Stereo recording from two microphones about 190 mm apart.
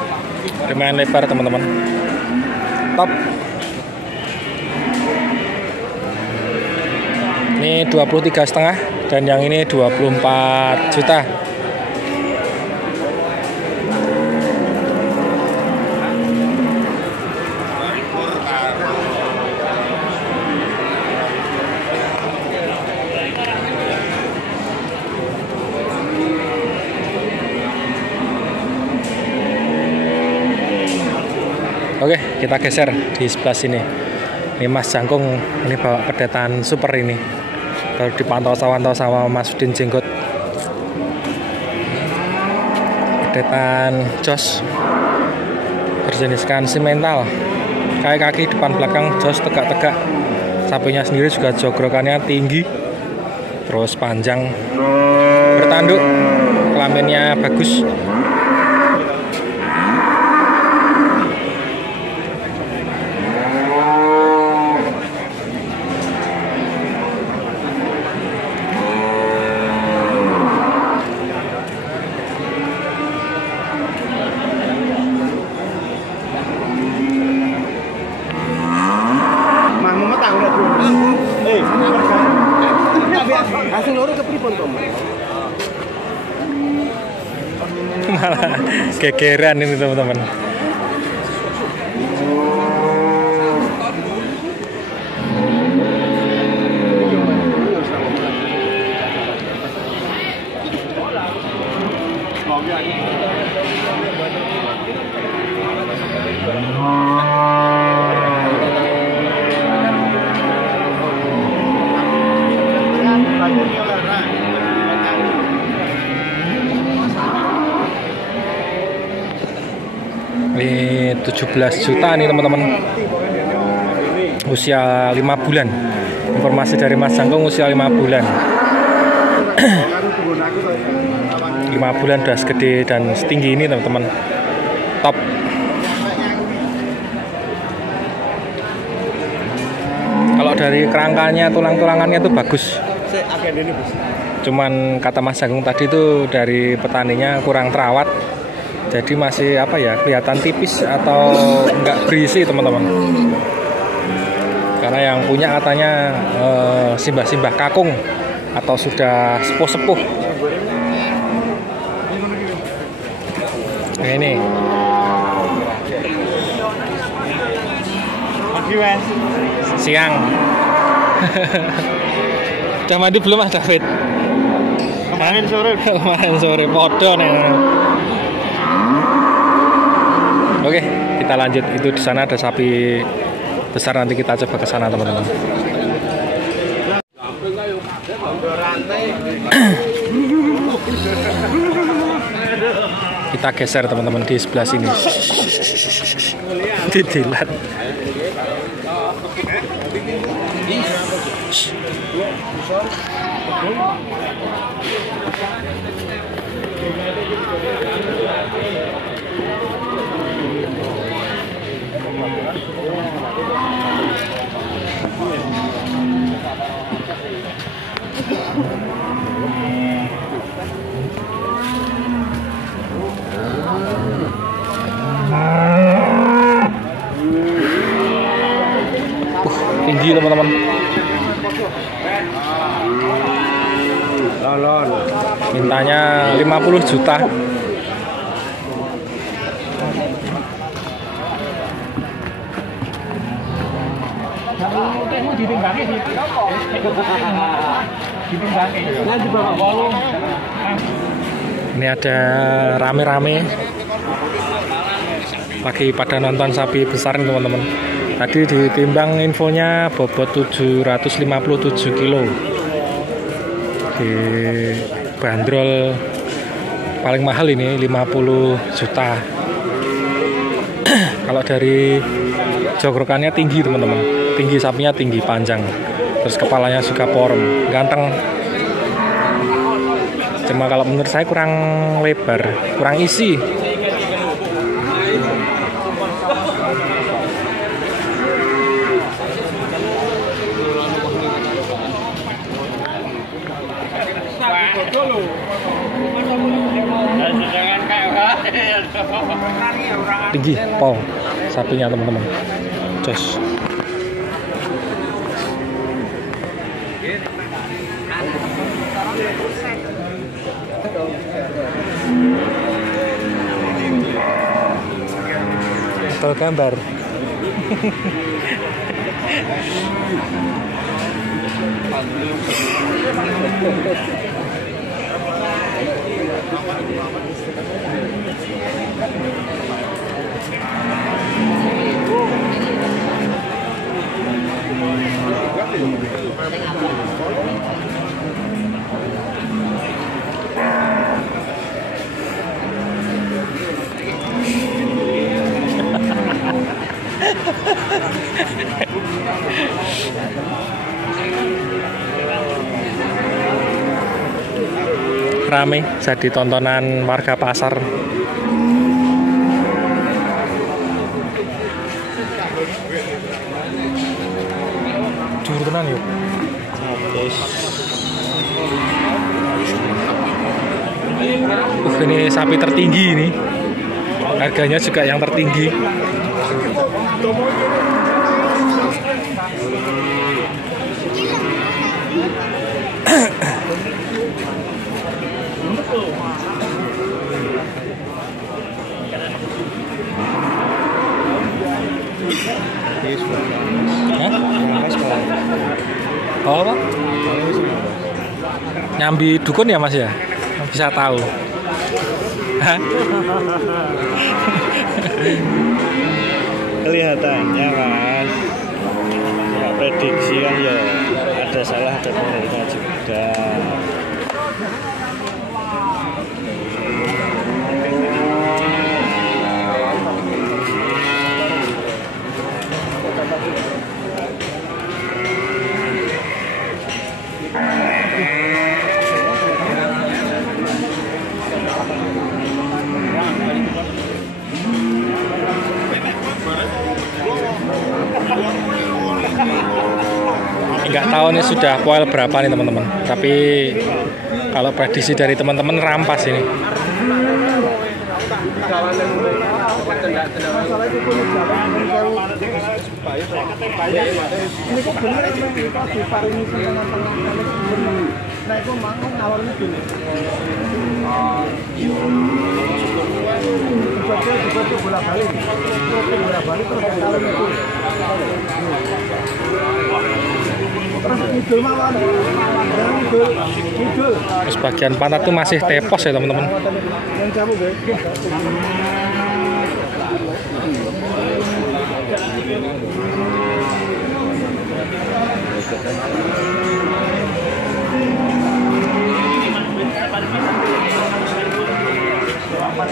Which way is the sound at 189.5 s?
10° right (ahead or behind).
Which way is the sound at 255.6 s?
10° right (ahead or behind).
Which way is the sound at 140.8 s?
10° right (ahead or behind).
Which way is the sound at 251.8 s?
15° right (ahead or behind).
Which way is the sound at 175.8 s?
40° right (ahead or behind).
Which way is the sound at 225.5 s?
15° right (ahead or behind).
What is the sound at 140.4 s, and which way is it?
Cattle, 10° right (ahead or behind).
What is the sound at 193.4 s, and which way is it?
Speech, centre (ahead or behind).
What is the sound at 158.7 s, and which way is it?
Speech, 15° right (ahead or behind).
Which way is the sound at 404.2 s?
40° right (ahead or behind).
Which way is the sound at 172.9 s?
35° right (ahead or behind).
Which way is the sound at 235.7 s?
10° right (ahead or behind).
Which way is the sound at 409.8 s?
50° right (ahead or behind).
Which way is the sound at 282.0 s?
5° right (ahead or behind).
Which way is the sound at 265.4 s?
5° right (ahead or behind).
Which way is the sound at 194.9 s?
20° right (ahead or behind).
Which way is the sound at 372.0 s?
5° right (ahead or behind).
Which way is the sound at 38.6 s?
10° right (ahead or behind).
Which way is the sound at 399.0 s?
30° right (ahead or behind).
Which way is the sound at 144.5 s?
10° right (ahead or behind).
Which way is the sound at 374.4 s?
5° right (ahead or behind).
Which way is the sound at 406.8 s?
50° right (ahead or behind).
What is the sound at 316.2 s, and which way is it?
Speech, 25° left (ahead or behind).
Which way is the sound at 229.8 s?
10° right (ahead or behind).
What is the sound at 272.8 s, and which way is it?
A man's voice, 5° right (ahead or behind).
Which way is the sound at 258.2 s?
15° right (ahead or behind).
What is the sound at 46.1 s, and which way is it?
Speech, 15° right (ahead or behind).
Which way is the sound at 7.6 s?
15° right (ahead or behind).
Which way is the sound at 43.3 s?
15° right (ahead or behind).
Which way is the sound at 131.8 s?
10° right (ahead or behind).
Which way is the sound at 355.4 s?
10° right (ahead or behind).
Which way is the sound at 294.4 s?
45° right (ahead or behind).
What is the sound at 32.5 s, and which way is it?
A man's voice, 5° right (ahead or behind).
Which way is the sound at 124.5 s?
10° right (ahead or behind).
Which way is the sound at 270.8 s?
5° right (ahead or behind).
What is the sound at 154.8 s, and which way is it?
Speech, 10° right (ahead or behind).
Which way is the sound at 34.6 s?
15° right (ahead or behind).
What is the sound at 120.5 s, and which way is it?
A man's voice, 5° right (ahead or behind).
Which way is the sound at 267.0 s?
5° right (ahead or behind).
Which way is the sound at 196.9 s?
10° right (ahead or behind).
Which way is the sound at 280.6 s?
5° right (ahead or behind).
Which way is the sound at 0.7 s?
10° right (ahead or behind).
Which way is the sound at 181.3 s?
5° right (ahead or behind).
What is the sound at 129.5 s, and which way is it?
Speech, 10° right (ahead or behind).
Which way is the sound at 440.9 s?
5° right (ahead or behind).